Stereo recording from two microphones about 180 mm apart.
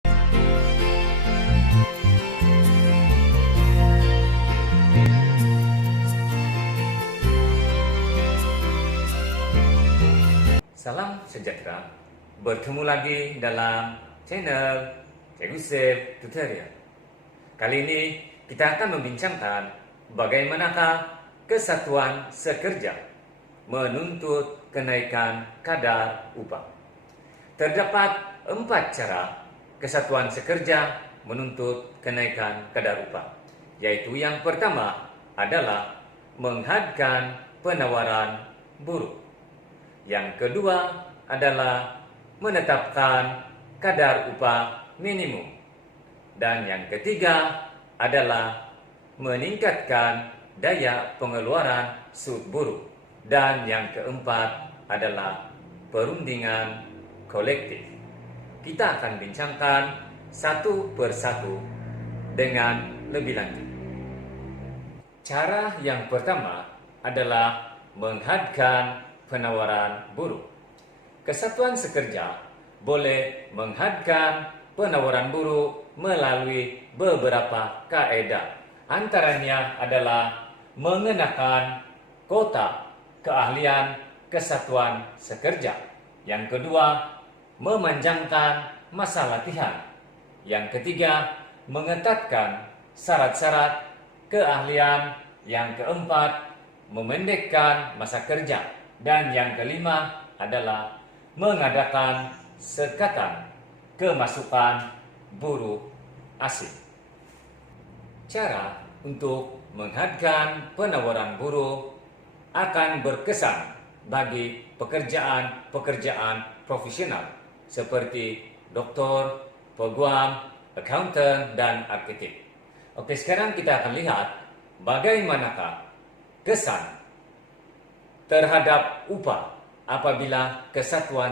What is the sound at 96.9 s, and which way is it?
Speech, 25° left (ahead or behind).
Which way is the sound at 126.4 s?
25° left (ahead or behind).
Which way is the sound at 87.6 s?
25° left (ahead or behind).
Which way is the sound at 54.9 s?
15° left (ahead or behind).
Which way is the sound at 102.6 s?
25° left (ahead or behind).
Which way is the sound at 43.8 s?
15° left (ahead or behind).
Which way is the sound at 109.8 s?
25° left (ahead or behind).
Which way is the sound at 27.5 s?
15° left (ahead or behind).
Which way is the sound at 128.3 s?
25° left (ahead or behind).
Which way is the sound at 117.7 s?
25° left (ahead or behind).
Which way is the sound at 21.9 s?
15° left (ahead or behind).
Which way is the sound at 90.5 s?
25° left (ahead or behind).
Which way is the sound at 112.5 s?
25° left (ahead or behind).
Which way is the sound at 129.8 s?
25° left (ahead or behind).